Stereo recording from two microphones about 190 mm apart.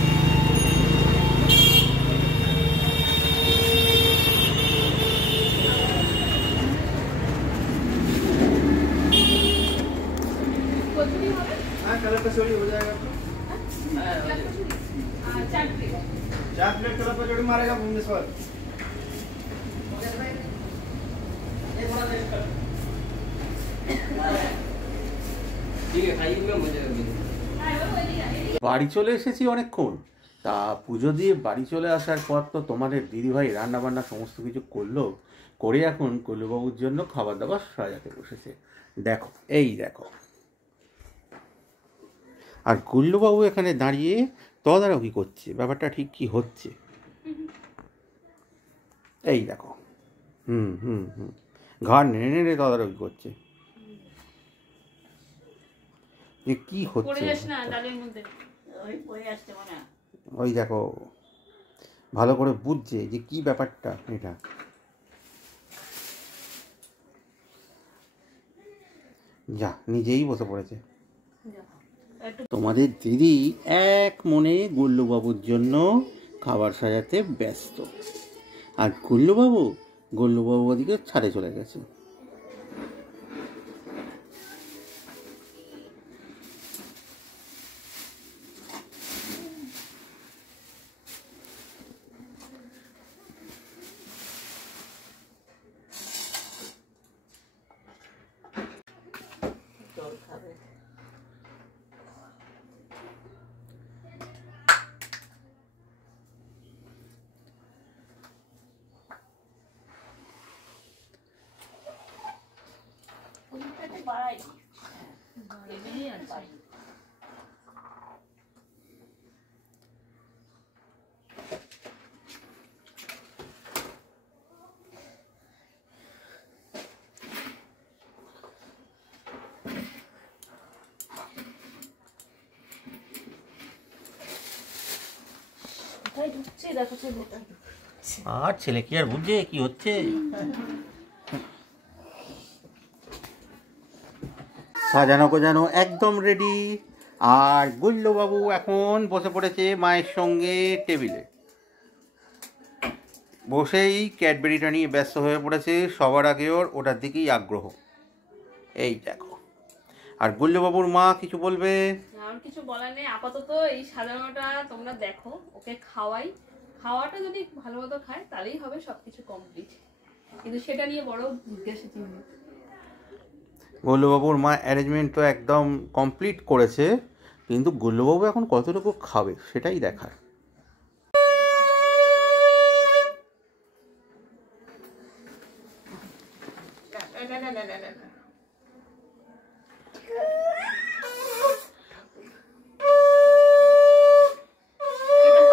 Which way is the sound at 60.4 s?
15° left (ahead or behind).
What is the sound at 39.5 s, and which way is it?
Speech, 5° left (ahead or behind).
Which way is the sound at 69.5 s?
15° left (ahead or behind).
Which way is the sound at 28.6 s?
5° right (ahead or behind).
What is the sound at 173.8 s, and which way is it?
Speech, centre (ahead or behind).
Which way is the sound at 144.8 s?
15° right (ahead or behind).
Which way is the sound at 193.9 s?
Centre (ahead or behind).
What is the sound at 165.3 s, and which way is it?
Speech, centre (ahead or behind).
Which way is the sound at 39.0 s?
20° right (ahead or behind).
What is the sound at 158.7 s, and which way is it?
Speech, 5° left (ahead or behind).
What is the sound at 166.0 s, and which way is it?
Speech, 20° right (ahead or behind).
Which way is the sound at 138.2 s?
10° right (ahead or behind).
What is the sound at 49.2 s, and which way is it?
Speech, 10° left (ahead or behind).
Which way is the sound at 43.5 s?
Centre (ahead or behind).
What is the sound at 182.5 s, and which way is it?
Wind instrument, 25° right (ahead or behind).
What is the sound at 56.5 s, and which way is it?
Speech, 15° left (ahead or behind).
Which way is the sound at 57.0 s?
5° right (ahead or behind).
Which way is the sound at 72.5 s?
25° right (ahead or behind).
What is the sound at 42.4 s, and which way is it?
Speech, centre (ahead or behind).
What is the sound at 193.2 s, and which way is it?
Siren, centre (ahead or behind).